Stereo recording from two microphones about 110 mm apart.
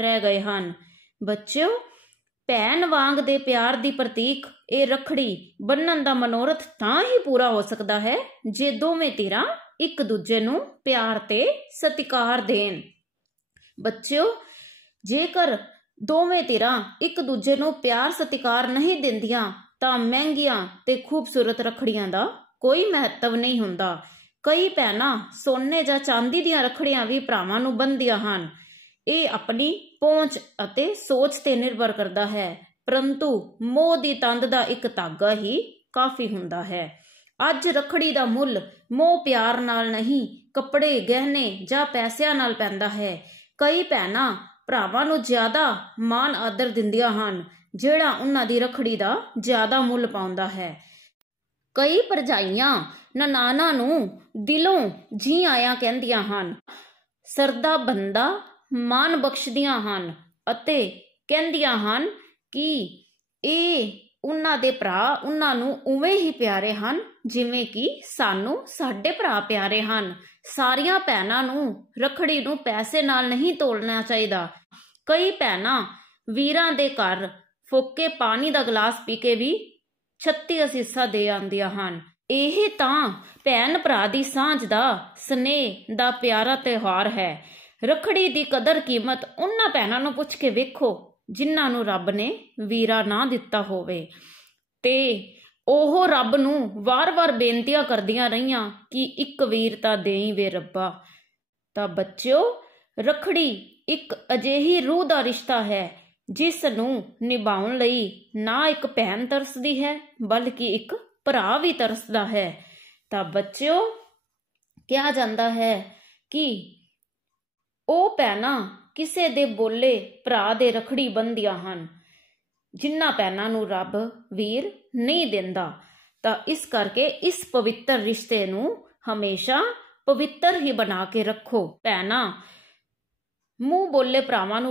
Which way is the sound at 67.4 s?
25° right (ahead or behind).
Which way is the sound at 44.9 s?
25° right (ahead or behind).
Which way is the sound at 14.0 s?
20° right (ahead or behind).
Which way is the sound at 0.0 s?
20° right (ahead or behind).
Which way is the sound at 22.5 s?
25° right (ahead or behind).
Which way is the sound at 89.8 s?
15° right (ahead or behind).